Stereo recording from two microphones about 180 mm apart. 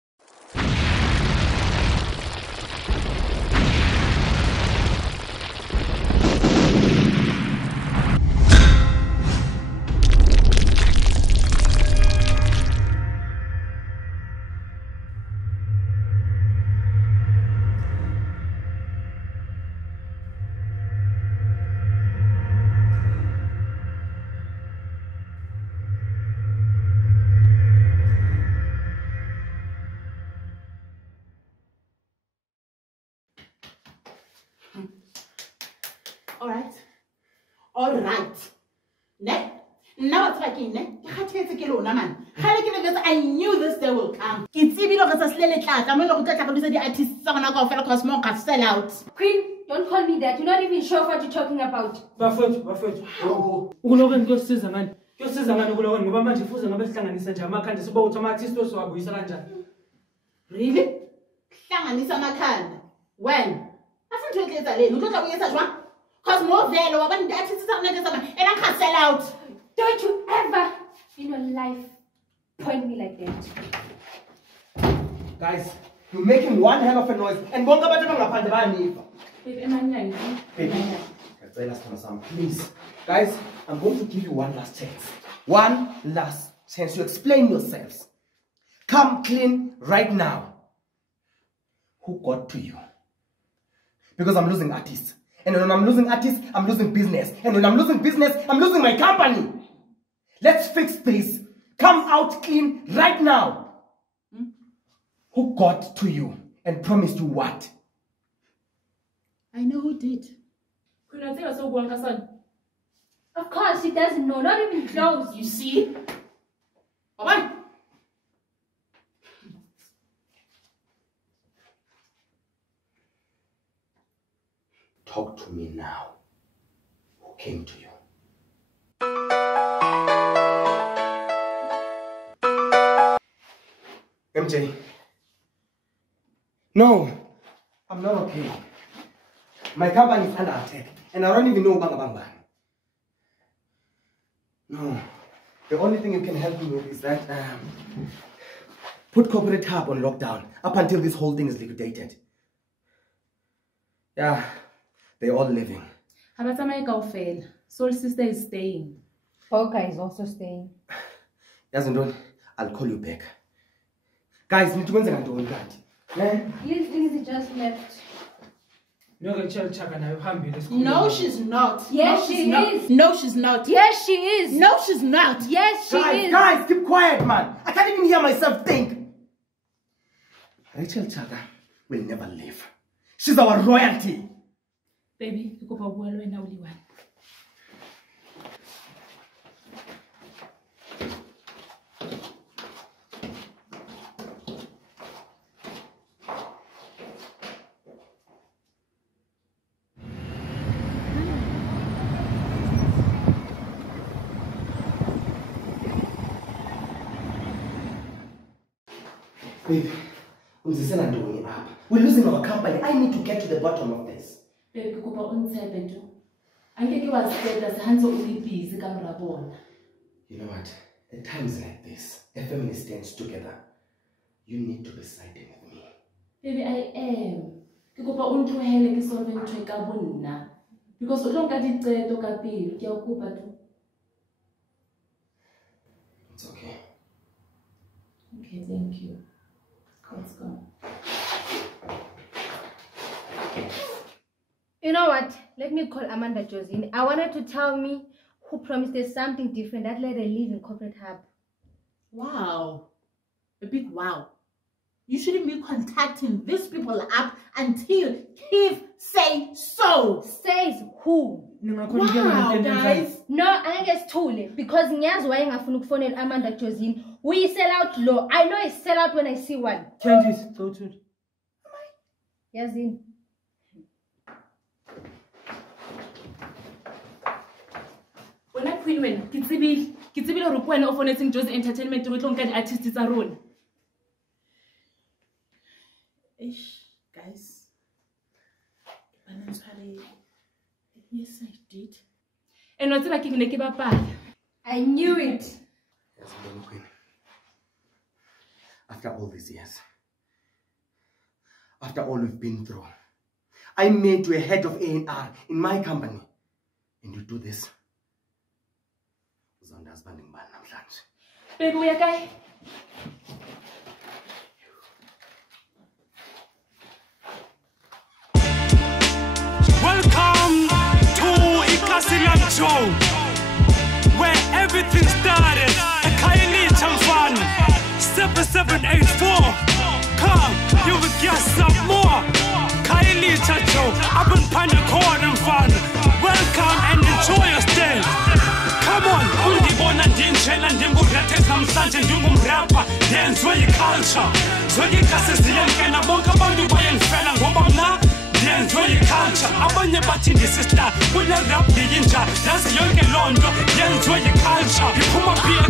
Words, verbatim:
All right. All right. Ne? Now it's like ne? I knew this day will come. It's even though it's a slay class. I'm not going to the artists. Someone got fellow cosmo can sell out. Queen, don't call me that. You're not even sure what you're talking about. Buffett, Buffett. Oh, Ulogan goes to the man. Just as a man who will go to Fusa and Western and Saint Jamakan is about Tomatisto or Buisalanja. Really? Sang and when? I think it's a lady. Look at the one. Because more value when that is something and I can't sell out. Don't you ever in your life point me like that. Guys, you're making one hell of a noise and won't go back to my please. Guys, I'm going to give you one last chance. One last chance to explain yourselves. Come clean right now. Who got to you? Because I'm losing artists. And when I'm losing artists, I'm losing business. And when I'm losing business, I'm losing my company. Let's fix this. Come out clean right now. Hmm? Who got to you and promised you what? I know who did. Of course, she doesn't know. Not even close. You see? Bye-bye. Talk to me now. Who came to you? M J. No, I'm not okay. My company is under attack, and I don't even know Banga Banga. No, the only thing you can help me with is that um, put Corporate Hub on lockdown up until this whole thing is liquidated. Yeah. They're all living. Habatamai fail. Soul Sister is staying. Polka is also staying. Yazindon, I'll call you back. Guys, need to go and do that. Lizzie just left. No, she's not. Yes, no, she not. is. No, she's not. Yes, she is. No, she's not. Yes, she guys, is. Guys, keep quiet, man. I can't even hear myself think. Rachel Chaga will never leave. She's our royalty. Baby, you go for well when only one. Baby, we're losing our company. I need to get to the bottom of this. Baby, I think you was dead as hands only busy. You know what? In times like this, a family stands together. You need to be siding with me. Baby, I am. Because you don't get it. It's okay. Okay, thank you. Let's go. You know what? Let me call Amanda Josine. I wanted to tell me who promised us something different that let her live in corporate hub. Wow. A big wow. You shouldn't be contacting these people up until Keith say so. Says who? Wow, guys. No, I guess totally. Because Nya's why I'm phone Amanda Josine. We sell out low. I know I sell out when I see one. Candice, go to it. Yes, in. When I queen when Kitsibi, Kitsibi or Rupuan of Oneting Josie Entertainment to look at artists is a role. Ish, guys. Yes, I did. And what's like in the Kibapa? I knew it. Yes, Queen. After all these years, after all we've been through, I made you a head of A and R in my company. And you do this. Baby, we are guy. Welcome to Ikasilam Show, where everything started. A Kaili Chamfan. seven seven eight four. Come, you will get some more. Kylie Chacho, up in Panda Corn and fun. Welcome and enjoy your stay. Come on, Undibona Dinchen and Dimburate Samsant and Dungum Rapper, dance with your culture. So you can see and a bunker bandu by and fell and Wobana, dance with your culture. Abanya Batini sister, we love that Biginja, that's a young Londo, dance with your culture. You come up here.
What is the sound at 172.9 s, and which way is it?
A woman's voice, 45° right (ahead or behind).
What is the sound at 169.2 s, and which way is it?
Speech, centre (ahead or behind).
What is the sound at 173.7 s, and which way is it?
A woman's voice, 5° left (ahead or behind).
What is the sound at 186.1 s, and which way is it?
Speech, 5° right (ahead or behind).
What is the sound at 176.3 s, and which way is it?
A man's voice, 10° left (ahead or behind).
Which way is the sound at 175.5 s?
Centre (ahead or behind).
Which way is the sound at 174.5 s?
50° right (ahead or behind).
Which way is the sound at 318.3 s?
Centre (ahead or behind).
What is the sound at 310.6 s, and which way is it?
Speech, 10° left (ahead or behind).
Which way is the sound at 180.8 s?
15° left (ahead or behind).